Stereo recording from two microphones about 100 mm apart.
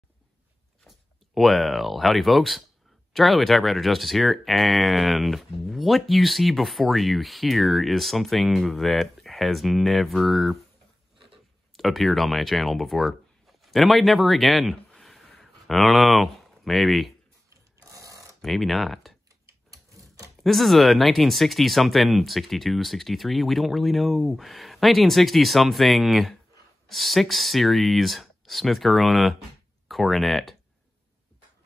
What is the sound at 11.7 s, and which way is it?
Speech, centre (ahead or behind).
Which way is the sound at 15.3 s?
Centre (ahead or behind).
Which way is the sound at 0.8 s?
Centre (ahead or behind).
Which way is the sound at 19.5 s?
35° right (ahead or behind).